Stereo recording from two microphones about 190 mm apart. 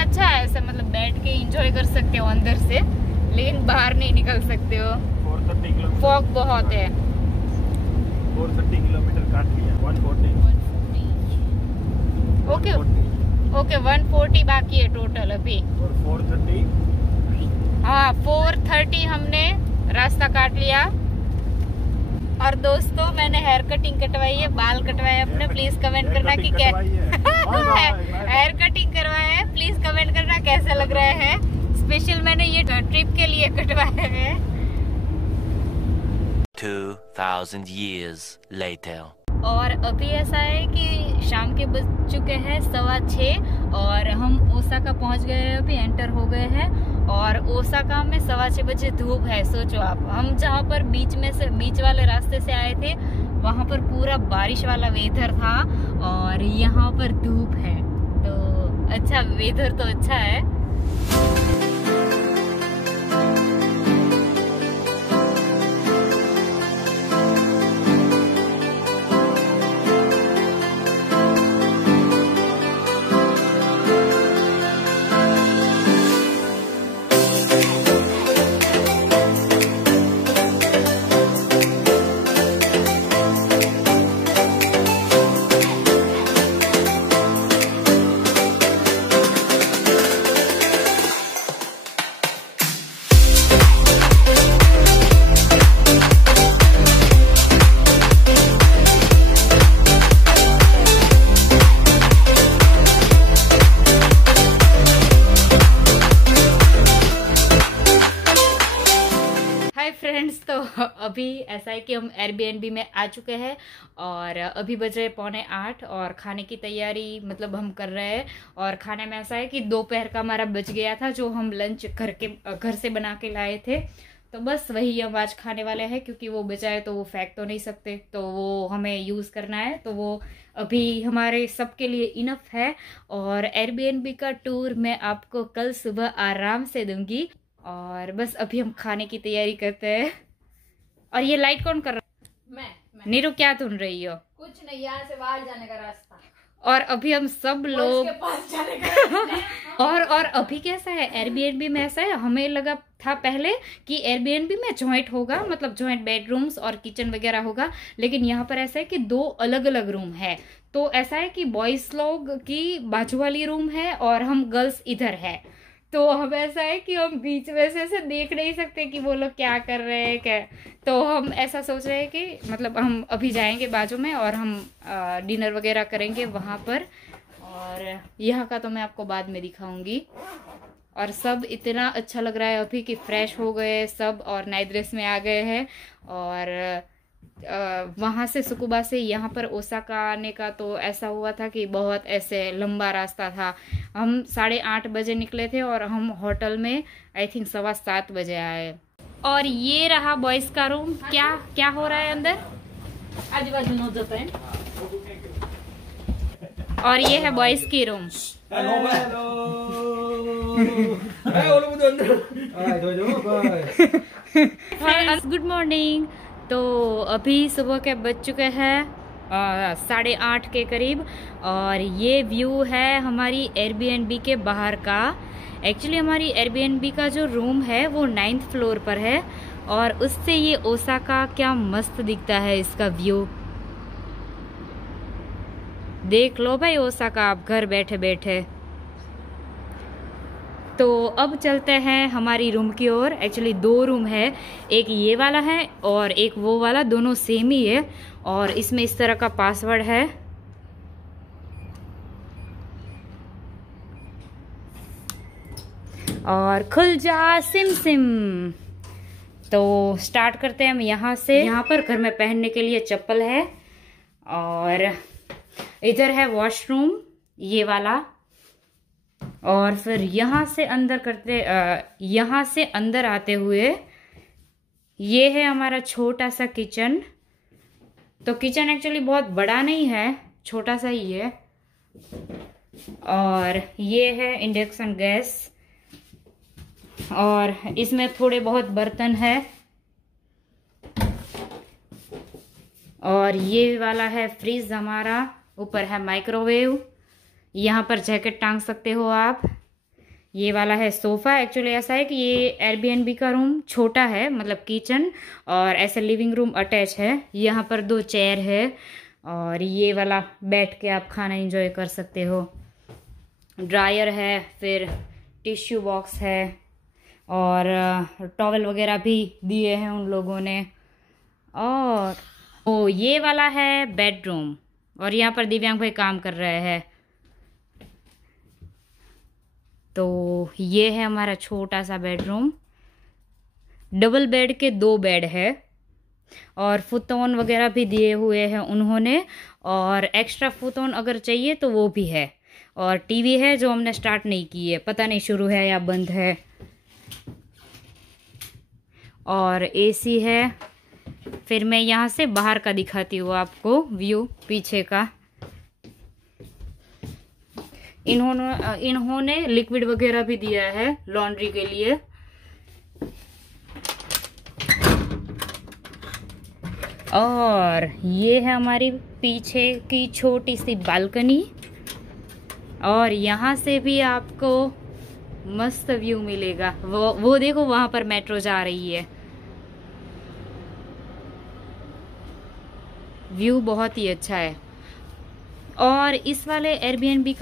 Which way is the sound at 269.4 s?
15° right (ahead or behind).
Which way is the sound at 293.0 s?
5° right (ahead or behind).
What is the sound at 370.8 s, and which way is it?
A woman's voice, 5° right (ahead or behind).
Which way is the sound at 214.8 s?
Centre (ahead or behind).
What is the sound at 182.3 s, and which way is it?
A woman's voice, centre (ahead or behind).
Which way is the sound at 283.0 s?
5° right (ahead or behind).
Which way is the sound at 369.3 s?
10° right (ahead or behind).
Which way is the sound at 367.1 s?
5° right (ahead or behind).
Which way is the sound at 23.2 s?
5° left (ahead or behind).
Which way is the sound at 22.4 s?
5° left (ahead or behind).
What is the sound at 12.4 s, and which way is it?
Speech, centre (ahead or behind).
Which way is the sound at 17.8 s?
Centre (ahead or behind).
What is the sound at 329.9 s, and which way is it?
Speech, 5° left (ahead or behind).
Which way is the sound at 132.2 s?
15° right (ahead or behind).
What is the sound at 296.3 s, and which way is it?
A woman's voice, centre (ahead or behind).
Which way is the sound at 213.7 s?
15° right (ahead or behind).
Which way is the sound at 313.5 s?
Centre (ahead or behind).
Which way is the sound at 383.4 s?
Centre (ahead or behind).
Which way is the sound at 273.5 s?
Centre (ahead or behind).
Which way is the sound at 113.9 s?
Centre (ahead or behind).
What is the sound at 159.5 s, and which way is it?
A woman's voice, centre (ahead or behind).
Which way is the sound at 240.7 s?
20° right (ahead or behind).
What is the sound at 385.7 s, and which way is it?
A woman's voice, 5° right (ahead or behind).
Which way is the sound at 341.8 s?
Centre (ahead or behind).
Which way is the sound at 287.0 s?
10° left (ahead or behind).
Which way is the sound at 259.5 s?
Centre (ahead or behind).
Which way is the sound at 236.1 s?
Centre (ahead or behind).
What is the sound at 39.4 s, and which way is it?
A woman's voice, 5° left (ahead or behind).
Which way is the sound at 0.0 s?
5° left (ahead or behind).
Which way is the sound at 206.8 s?
Centre (ahead or behind).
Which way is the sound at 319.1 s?
Centre (ahead or behind).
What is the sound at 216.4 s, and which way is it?
A woman's voice, 15° right (ahead or behind).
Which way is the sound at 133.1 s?
Centre (ahead or behind).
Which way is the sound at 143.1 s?
Centre (ahead or behind).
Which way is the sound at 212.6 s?
Centre (ahead or behind).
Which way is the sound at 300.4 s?
Centre (ahead or behind).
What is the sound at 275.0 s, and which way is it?
Speech, centre (ahead or behind).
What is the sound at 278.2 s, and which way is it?
Speech, centre (ahead or behind).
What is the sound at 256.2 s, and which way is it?
Speech, 10° right (ahead or behind).